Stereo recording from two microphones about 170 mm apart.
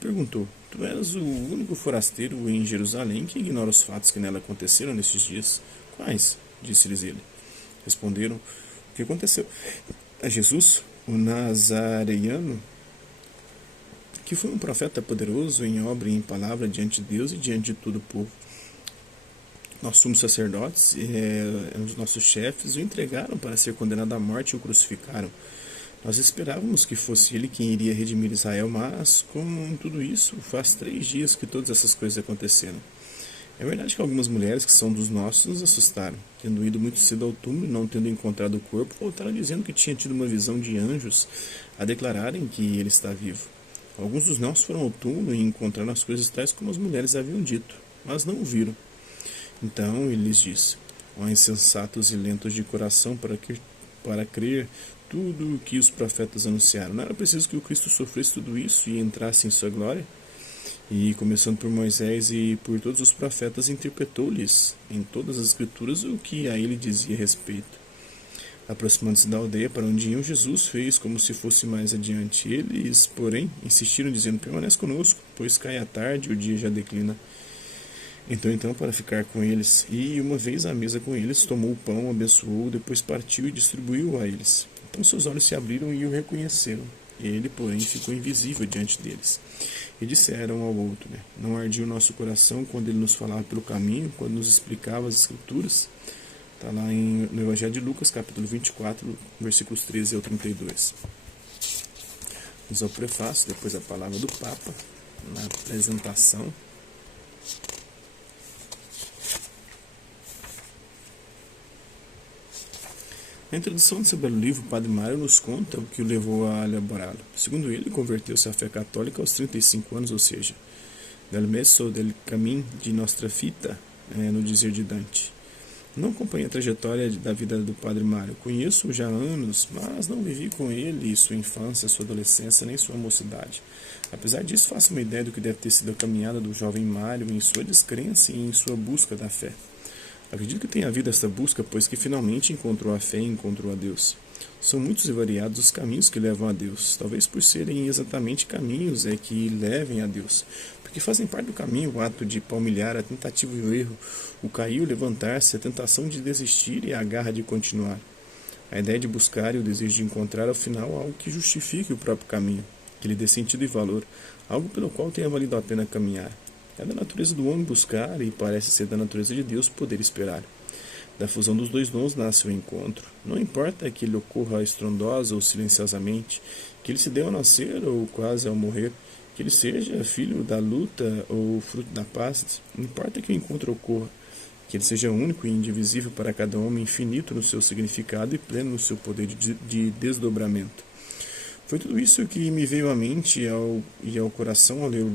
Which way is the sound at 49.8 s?
5° left (ahead or behind).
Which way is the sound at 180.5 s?
5° right (ahead or behind).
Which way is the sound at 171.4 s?
5° right (ahead or behind).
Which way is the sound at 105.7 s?
10° right (ahead or behind).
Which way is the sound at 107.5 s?
30° left (ahead or behind).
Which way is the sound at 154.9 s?
5° right (ahead or behind).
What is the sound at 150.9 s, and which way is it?
Speech, centre (ahead or behind).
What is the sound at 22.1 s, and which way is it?
Speech, 10° right (ahead or behind).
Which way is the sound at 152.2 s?
10° right (ahead or behind).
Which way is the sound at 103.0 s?
10° right (ahead or behind).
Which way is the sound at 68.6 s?
5° right (ahead or behind).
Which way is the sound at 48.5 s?
10° right (ahead or behind).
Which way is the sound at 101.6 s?
30° left (ahead or behind).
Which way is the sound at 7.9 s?
10° right (ahead or behind).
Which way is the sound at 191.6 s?
10° right (ahead or behind).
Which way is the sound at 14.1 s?
10° right (ahead or behind).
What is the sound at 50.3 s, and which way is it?
Speech, 10° right (ahead or behind).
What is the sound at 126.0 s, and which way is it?
Speech, 10° right (ahead or behind).